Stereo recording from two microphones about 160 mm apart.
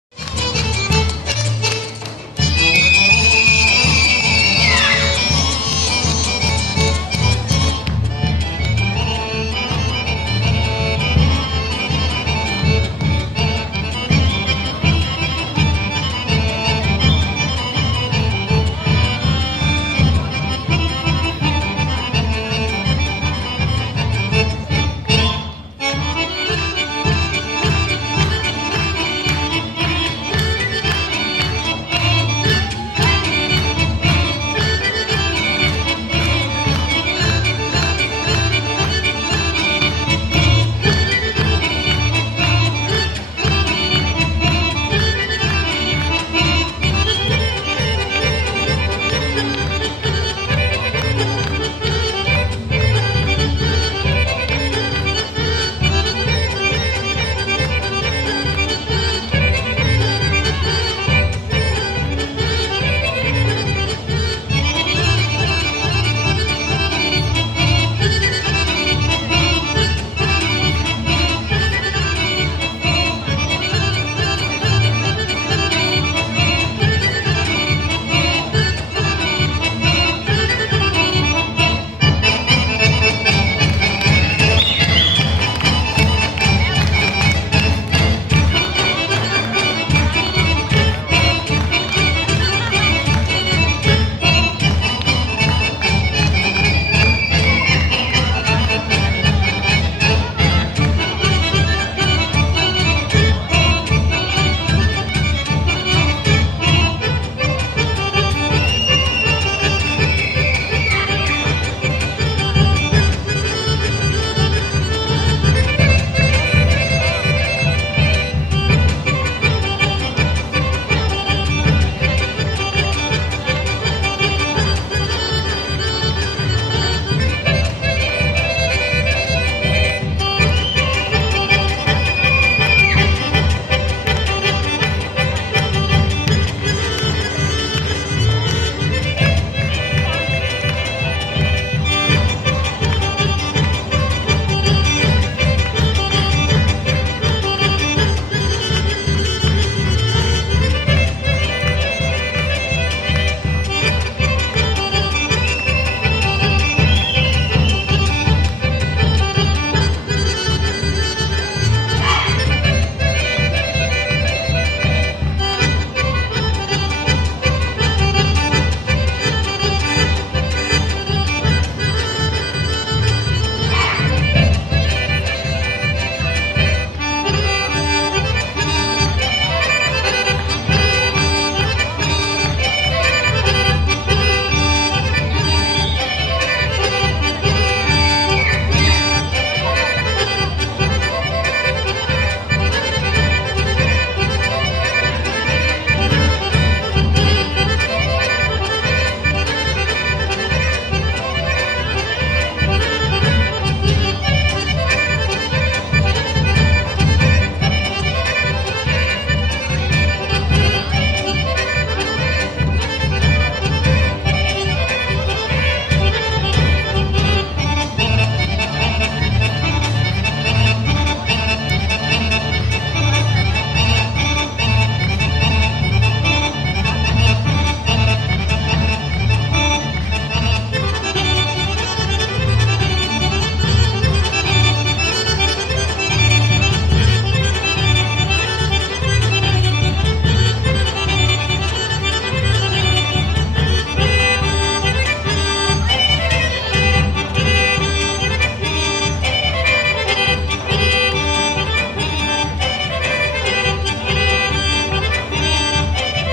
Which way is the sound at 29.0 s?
60° left (ahead or behind).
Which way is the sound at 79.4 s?
60° left (ahead or behind).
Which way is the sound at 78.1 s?
60° left (ahead or behind).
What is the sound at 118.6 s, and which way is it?
Music, 60° left (ahead or behind).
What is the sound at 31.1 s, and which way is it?
Music, 65° left (ahead or behind).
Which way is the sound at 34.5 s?
65° left (ahead or behind).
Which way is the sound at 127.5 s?
65° left (ahead or behind).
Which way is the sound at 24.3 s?
60° left (ahead or behind).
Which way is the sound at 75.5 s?
60° left (ahead or behind).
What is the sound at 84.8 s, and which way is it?
Music, 60° left (ahead or behind).